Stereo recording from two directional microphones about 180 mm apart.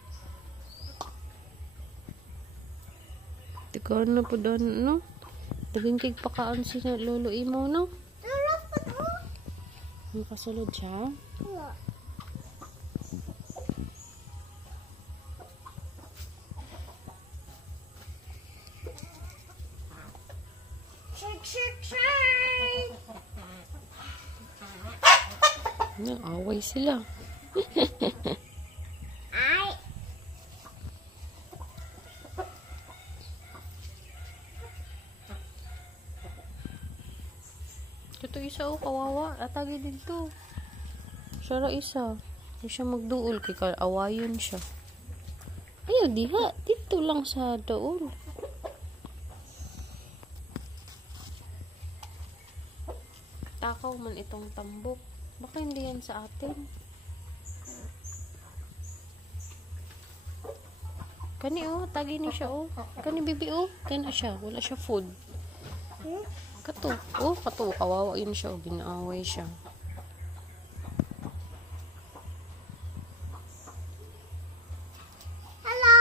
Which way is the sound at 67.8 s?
20° right (ahead or behind).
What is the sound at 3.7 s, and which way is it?
Speech, 50° right (ahead or behind).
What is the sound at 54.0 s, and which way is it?
Speech, 25° left (ahead or behind).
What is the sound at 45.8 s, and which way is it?
Speech, 30° right (ahead or behind).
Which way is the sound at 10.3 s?
40° right (ahead or behind).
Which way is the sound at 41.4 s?
35° right (ahead or behind).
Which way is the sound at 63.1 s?
20° right (ahead or behind).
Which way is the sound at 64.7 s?
10° right (ahead or behind).